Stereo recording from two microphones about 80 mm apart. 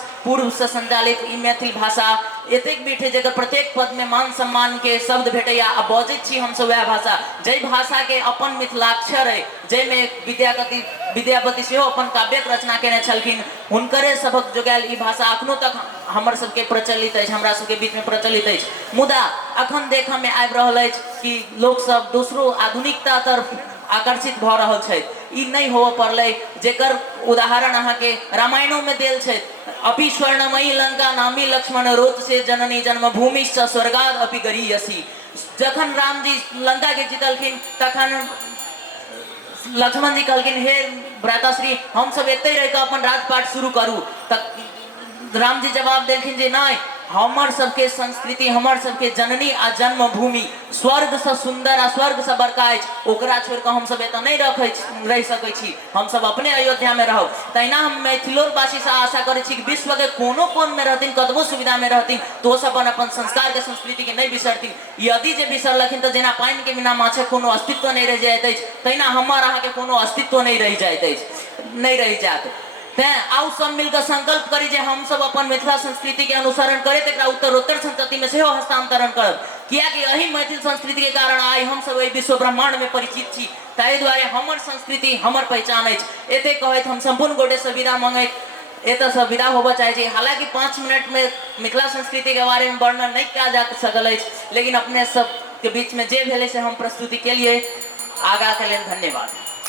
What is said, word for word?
पूर्व से संचालित ई मैथिली भाषा एतेक मीठे जगह प्रत्येक पद में मान सम्मान के शब्द भेटैया आ बजैत छी हम सब वह भाषा जै भाषा के अपन मिथिलाक्षर है जै में विद्यापति विद्यापति सेहो अपन काव्यक रचना केने छलखिन हुनकरे सबक जोगायल ई भाषा अखनो तक हमर सबके प्रचलित है हमरा सबके बीच में प्रचलित है मुदा अखन देखा में आबि रहल है कि लोग सब दूसरो आधुनिकता तरफ आकर्षित भ रहल छै ई नहीं हो पड़ले जेकर उदाहरण अहाँ के रामायणों में देल छै अपि स्वर्णमयी लंका नामी लक्ष्मण रोत से जननी जन्मभूमि स स्वर्गाद अपि गरीयसी जखन राम जी लंका के जीतलखिन तखन लक्ष्मण जी कहलखिन हे भ्राताश्री हम सब एते रह के अपन राजपाट शुरू करू तक राम जी जवाब देलखिन जे नहीं हमर सबके संस्कृति हमर सबके जननी आ जन्मभूमि स्वर्ग से सुंदर आ स्वर्ग से बड़का अछि ओकरा छोड़ के हम सब एतऽ नहीं रखै रह सकै छी हम सब अपने अयोध्या में रहब तहिना हम मैथिलोवासी से आशा करै छी कि विश्व के कोनो कोन में रहथिन कतबो सुविधा में रहथिन तो सब अपन अपन संस्कार के संस्कृति के नहीं बिसरथिन यदि जे बिसरलखिन तऽ जेना पानि के बिना माछक कोनो अस्तित्व नहीं रह जाइत अछि तहिना हमर अहाँ के कोनो अस्तित्व नहीं रह जाइत अछि नहीं रह जाइत आउ सब मिलकर संकल्प करी जे हम सब अपन मिथिला संस्कृति के अनुसरण करे तकरा उत्तरोत्तर संतति में सेहो हस्तांतरण करब कियाकि एही मैथिल संस्कृति के कारण आइ हम सब विश्व ब्रह्मांड में परिचित छी ताहि दुआरे हमर संस्कृति हमर पहचान अछि एते कहैत हम संपूर्ण गोटे से विदा मांगैत एतऽ से विदा होबऽ चाहे छी हालांकि पाँच मिनट में मिथिला संस्कृति के बारे में वर्णन नहीं किया जा सकल अछि लेकिन अपने सब के बीच में जे भेले से हम प्रस्तुति के लिए आगा के लेल धन्यवाद।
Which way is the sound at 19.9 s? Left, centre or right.
Right.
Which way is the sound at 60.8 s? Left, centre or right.
Right.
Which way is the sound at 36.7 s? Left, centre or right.
Right.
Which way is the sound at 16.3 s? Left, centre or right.
Right.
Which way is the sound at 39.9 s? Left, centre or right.
Right.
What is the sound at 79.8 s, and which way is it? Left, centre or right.
A woman's voice, right.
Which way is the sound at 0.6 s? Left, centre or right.
Right.